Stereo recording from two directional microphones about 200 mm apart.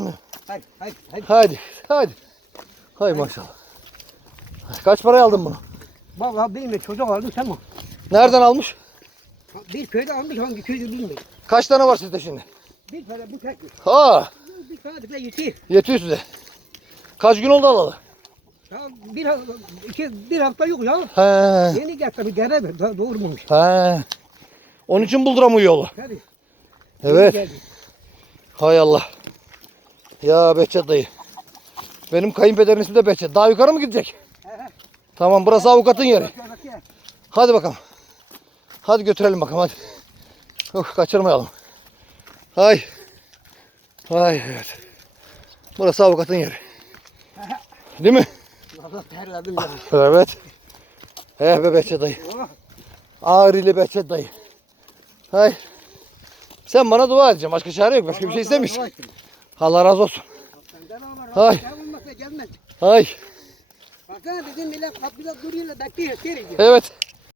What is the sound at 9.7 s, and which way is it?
Speech, 50° left (ahead or behind).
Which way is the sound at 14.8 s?
55° right (ahead or behind).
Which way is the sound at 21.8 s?
60° right (ahead or behind).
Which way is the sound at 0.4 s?
35° left (ahead or behind).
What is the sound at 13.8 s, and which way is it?
Speech, 5° right (ahead or behind).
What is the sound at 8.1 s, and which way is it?
Speech, centre (ahead or behind).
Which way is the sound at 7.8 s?
25° right (ahead or behind).